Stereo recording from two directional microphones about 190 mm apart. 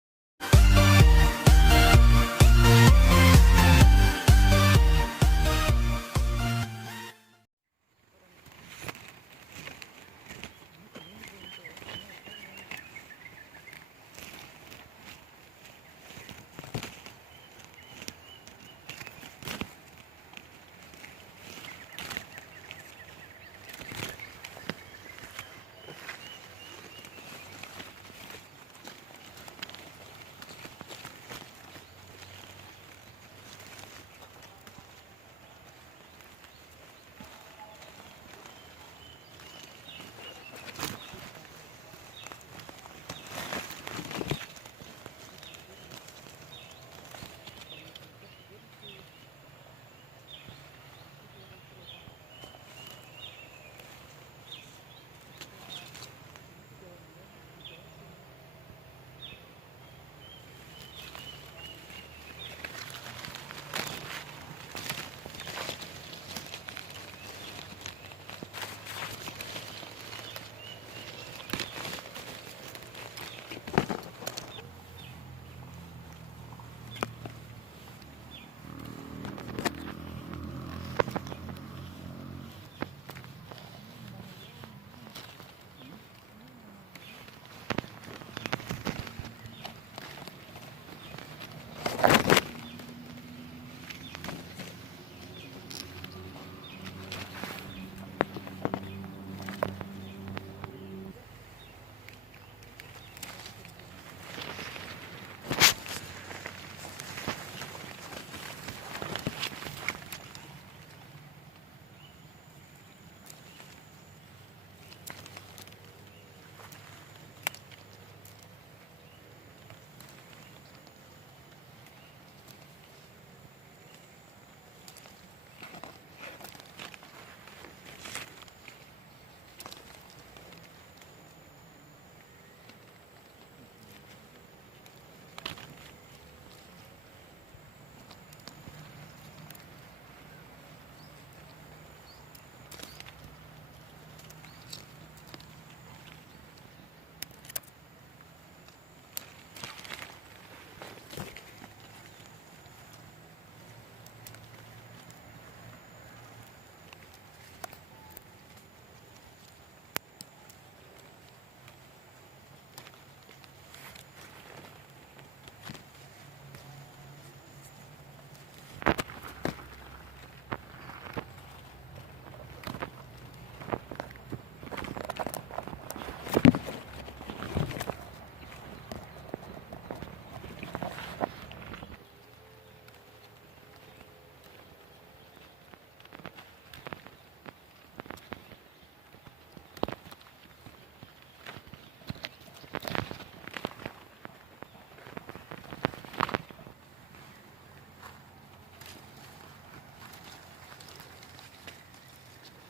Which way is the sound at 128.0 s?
10° left (ahead or behind).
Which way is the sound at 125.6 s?
30° left (ahead or behind).